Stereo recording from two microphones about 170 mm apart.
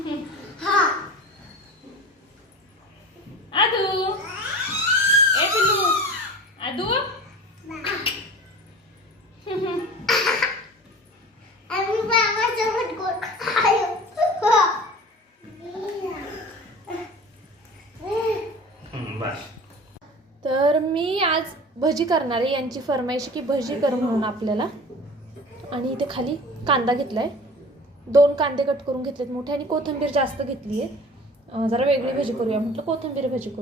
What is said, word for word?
આદુ એ પેલું આદુ અમી બાબા જમત ગોળ ખાયો बस तर मी आज भजी करणार आहे. यांची फरमाईश की भजी कर म्हणून आपल्याला. आणि इथे खाली कांदा घेतलाय, दोन कांदे कट करून घेतलेत मोठे आणि कोथिंबीर जास्त घेतली आहे. जरा वेगळी भजी करूया म्हटलं, कोथिंबीर भजी करू.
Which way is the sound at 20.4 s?
25° right (ahead or behind).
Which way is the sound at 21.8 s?
25° right (ahead or behind).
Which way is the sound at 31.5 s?
35° right (ahead or behind).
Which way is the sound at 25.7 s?
30° right (ahead or behind).